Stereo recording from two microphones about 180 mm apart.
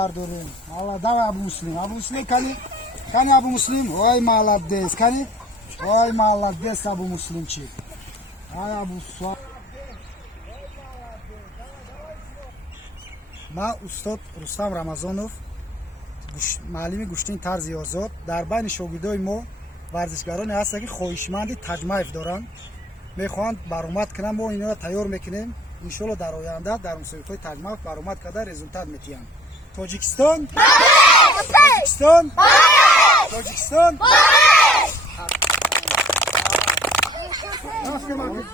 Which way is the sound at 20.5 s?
10° left (ahead or behind).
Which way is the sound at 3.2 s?
50° left (ahead or behind).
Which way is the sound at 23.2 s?
10° left (ahead or behind).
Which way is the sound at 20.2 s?
Centre (ahead or behind).